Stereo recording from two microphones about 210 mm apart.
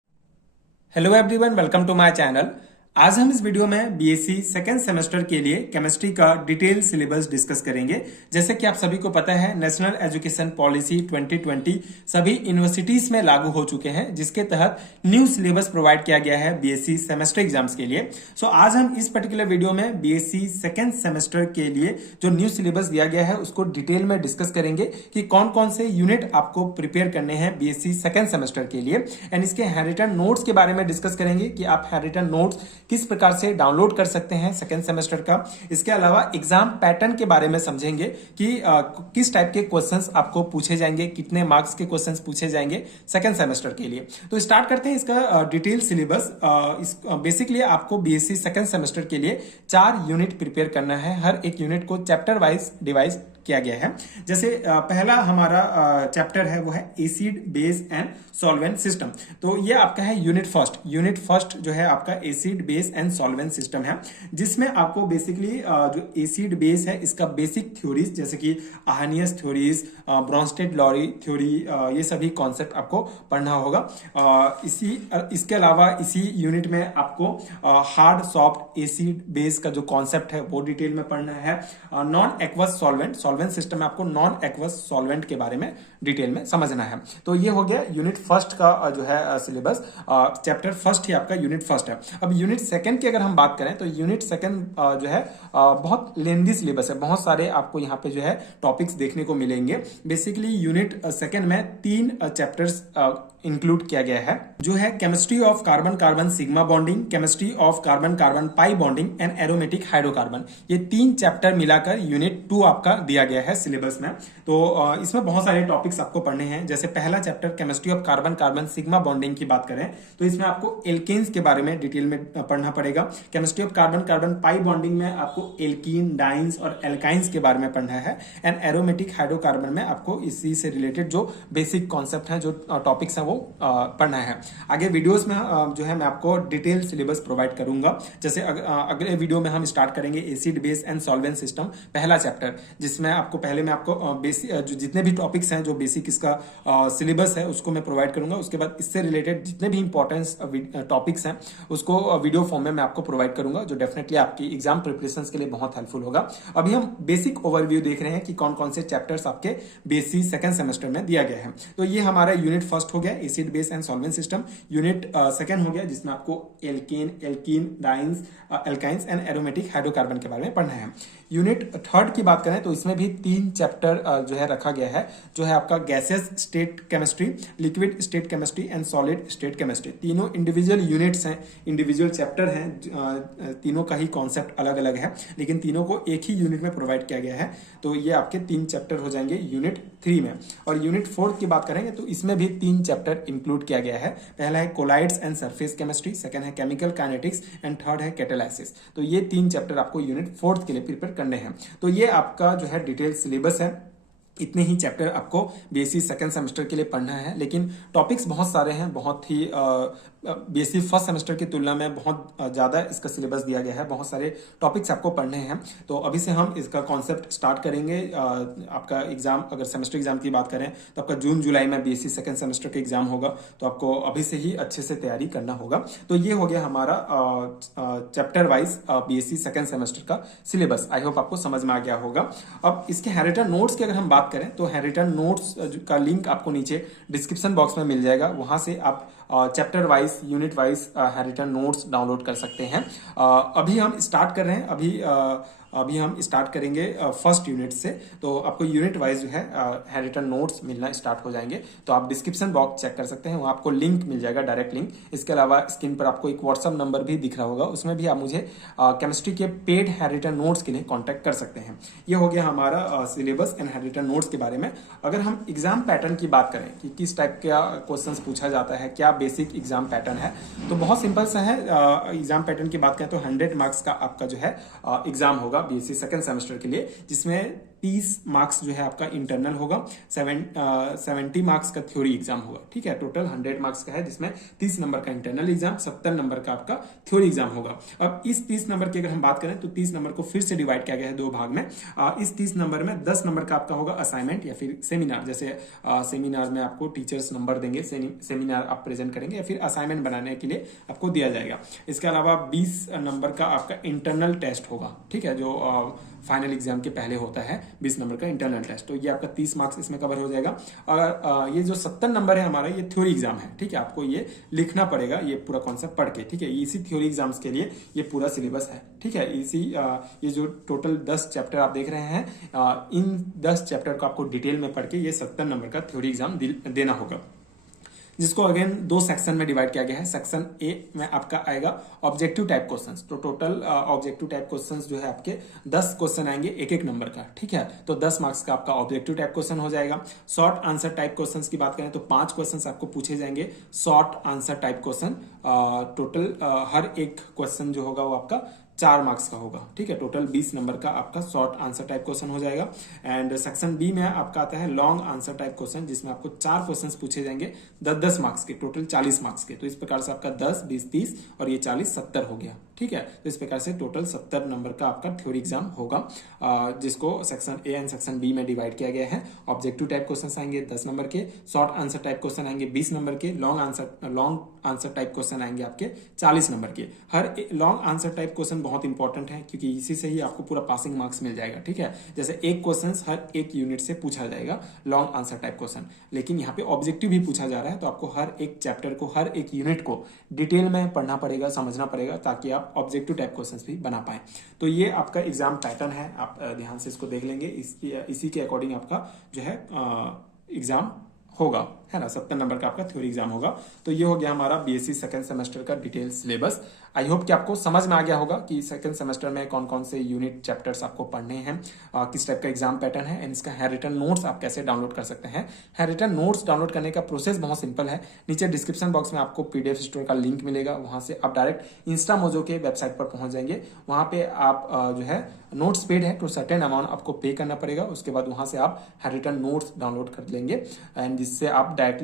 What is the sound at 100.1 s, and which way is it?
Speech, 70° left (ahead or behind).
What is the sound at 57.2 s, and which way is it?
Speech, 90° left.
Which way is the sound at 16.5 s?
90° left.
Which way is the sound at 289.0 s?
40° left (ahead or behind).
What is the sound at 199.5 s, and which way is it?
Speech, 25° left (ahead or behind).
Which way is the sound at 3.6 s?
40° left (ahead or behind).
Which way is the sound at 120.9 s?
35° left (ahead or behind).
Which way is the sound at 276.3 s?
50° left (ahead or behind).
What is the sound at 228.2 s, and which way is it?
Speech, 30° left (ahead or behind).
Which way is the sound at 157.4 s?
50° left (ahead or behind).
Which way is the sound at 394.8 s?
30° left (ahead or behind).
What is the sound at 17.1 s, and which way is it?
Speech, 35° left (ahead or behind).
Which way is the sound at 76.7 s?
45° left (ahead or behind).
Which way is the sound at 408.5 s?
30° left (ahead or behind).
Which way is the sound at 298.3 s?
25° left (ahead or behind).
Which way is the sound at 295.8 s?
35° left (ahead or behind).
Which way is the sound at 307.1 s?
30° left (ahead or behind).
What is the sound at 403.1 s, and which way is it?
Speech, 35° left (ahead or behind).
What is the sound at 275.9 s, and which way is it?
Speech, 25° left (ahead or behind).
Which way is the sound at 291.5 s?
45° left (ahead or behind).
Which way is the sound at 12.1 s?
35° left (ahead or behind).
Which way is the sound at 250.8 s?
25° left (ahead or behind).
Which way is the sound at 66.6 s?
40° left (ahead or behind).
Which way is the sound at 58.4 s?
40° left (ahead or behind).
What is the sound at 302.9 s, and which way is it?
Speech, 35° left (ahead or behind).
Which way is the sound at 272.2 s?
40° left (ahead or behind).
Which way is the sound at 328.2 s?
35° left (ahead or behind).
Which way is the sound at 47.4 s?
35° left (ahead or behind).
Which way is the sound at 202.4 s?
25° left (ahead or behind).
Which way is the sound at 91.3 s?
40° left (ahead or behind).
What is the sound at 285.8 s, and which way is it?
Speech, 35° left (ahead or behind).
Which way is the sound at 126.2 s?
40° left (ahead or behind).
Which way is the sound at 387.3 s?
30° left (ahead or behind).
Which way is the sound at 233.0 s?
35° left (ahead or behind).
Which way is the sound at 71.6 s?
40° left (ahead or behind).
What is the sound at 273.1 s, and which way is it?
Speech, 35° left (ahead or behind).